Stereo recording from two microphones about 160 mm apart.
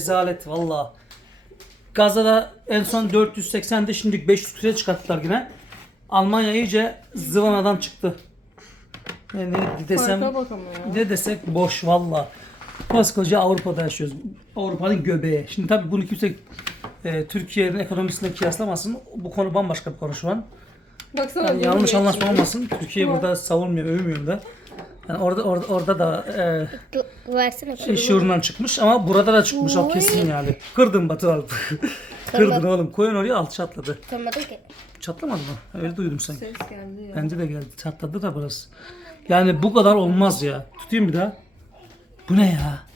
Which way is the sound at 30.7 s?
10° left (ahead or behind).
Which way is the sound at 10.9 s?
10° left (ahead or behind).